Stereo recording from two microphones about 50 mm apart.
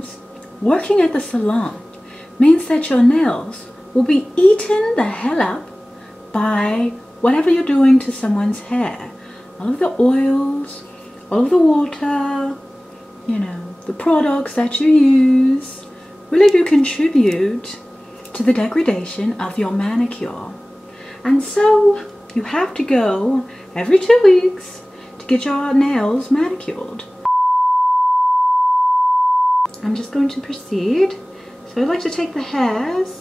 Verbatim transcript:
Working at the salon means that your nails will be eaten the hell up by whatever you're doing to someone's hair. All of the oils, all of the water, you know, the products that you use really do contribute to the degradation of your manicure. And so you have to go every two weeks to get your nails manicured. I'm just going to proceed. So I'd like to take the hairs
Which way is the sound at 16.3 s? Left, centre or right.
Centre.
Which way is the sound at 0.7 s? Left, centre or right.
Left.